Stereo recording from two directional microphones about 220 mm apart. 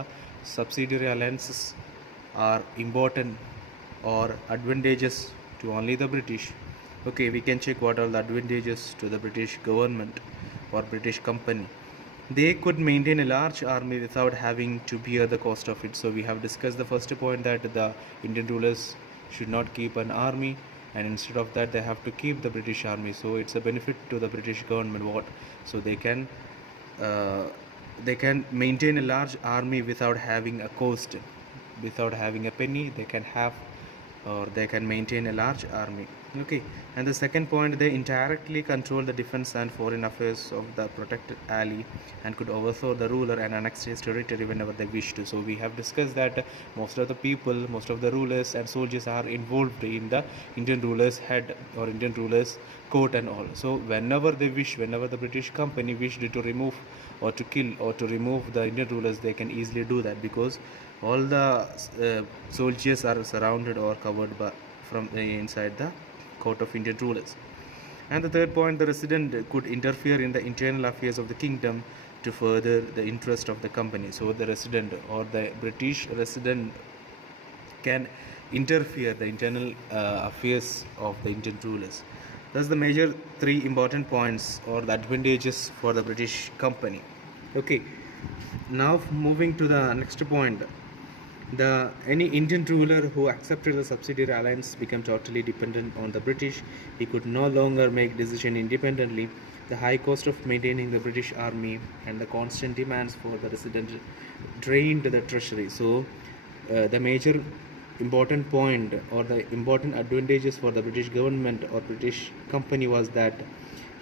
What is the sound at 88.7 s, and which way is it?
Speech, 45° right (ahead or behind).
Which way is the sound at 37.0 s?
45° right (ahead or behind).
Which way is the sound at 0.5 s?
35° right (ahead or behind).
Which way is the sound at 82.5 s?
45° right (ahead or behind).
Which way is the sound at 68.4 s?
45° right (ahead or behind).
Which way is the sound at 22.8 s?
35° right (ahead or behind).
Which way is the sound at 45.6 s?
35° right (ahead or behind).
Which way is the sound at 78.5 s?
45° right (ahead or behind).